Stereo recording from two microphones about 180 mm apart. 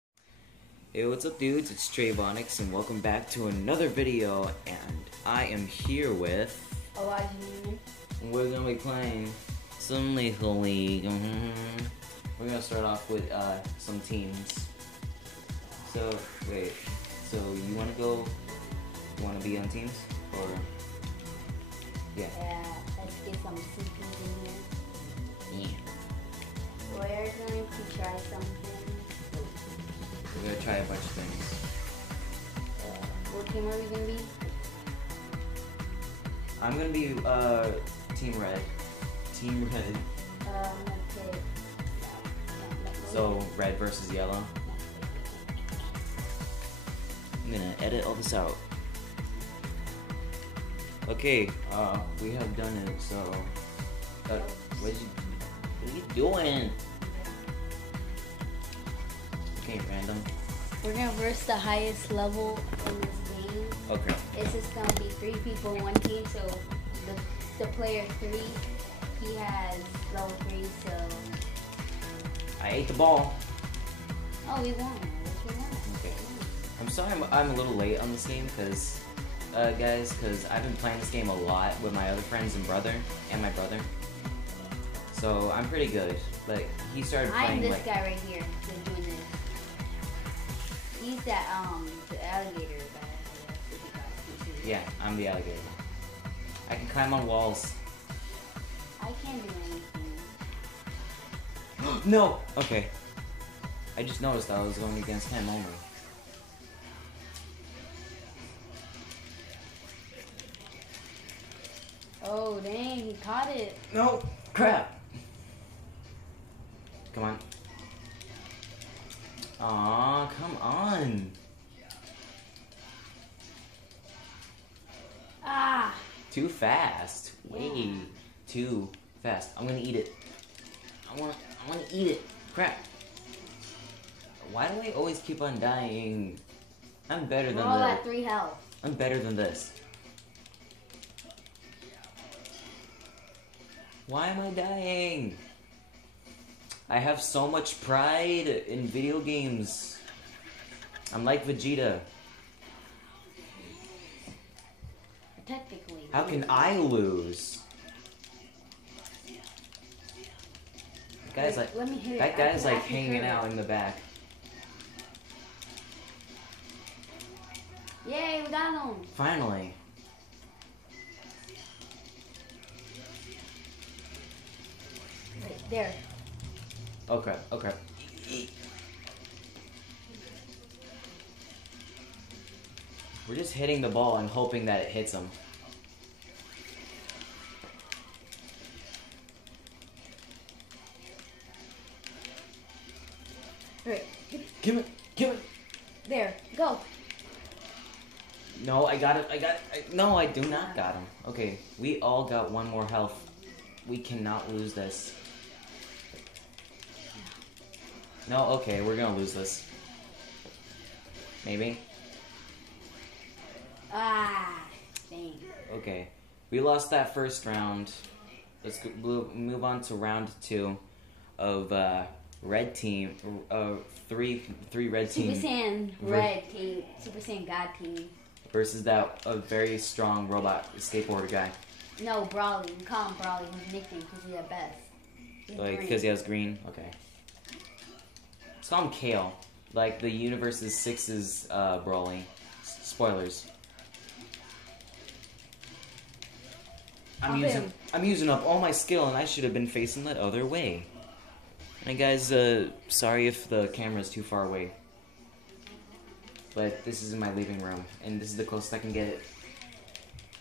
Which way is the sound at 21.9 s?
Centre (ahead or behind).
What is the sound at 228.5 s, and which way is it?
Speech, 50° left (ahead or behind).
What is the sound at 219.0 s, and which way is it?
Speech, 55° left (ahead or behind).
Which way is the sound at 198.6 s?
50° left (ahead or behind).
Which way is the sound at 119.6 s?
45° left (ahead or behind).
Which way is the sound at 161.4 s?
50° left (ahead or behind).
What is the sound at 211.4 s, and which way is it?
Speech, 50° left (ahead or behind).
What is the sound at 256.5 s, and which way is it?
Speech, 50° left (ahead or behind).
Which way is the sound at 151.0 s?
50° left (ahead or behind).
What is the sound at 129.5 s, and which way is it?
Speech, 55° left (ahead or behind).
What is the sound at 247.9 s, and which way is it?
Speech, 55° left (ahead or behind).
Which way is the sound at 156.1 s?
50° left (ahead or behind).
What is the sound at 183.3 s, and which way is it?
Speech, 50° left (ahead or behind).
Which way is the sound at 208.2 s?
55° left (ahead or behind).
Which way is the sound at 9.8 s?
60° left (ahead or behind).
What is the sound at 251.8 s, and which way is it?
Speech, 55° left (ahead or behind).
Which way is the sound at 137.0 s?
50° left (ahead or behind).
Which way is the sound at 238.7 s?
55° left (ahead or behind).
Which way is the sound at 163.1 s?
55° left (ahead or behind).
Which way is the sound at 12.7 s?
50° left (ahead or behind).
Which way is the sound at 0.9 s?
55° left (ahead or behind).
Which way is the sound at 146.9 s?
50° left (ahead or behind).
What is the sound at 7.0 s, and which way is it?
Speech, centre (ahead or behind).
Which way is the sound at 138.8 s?
45° left (ahead or behind).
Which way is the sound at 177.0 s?
50° left (ahead or behind).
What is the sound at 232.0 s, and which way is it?
Speech, 5° right (ahead or behind).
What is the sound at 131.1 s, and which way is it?
Speech, 50° left (ahead or behind).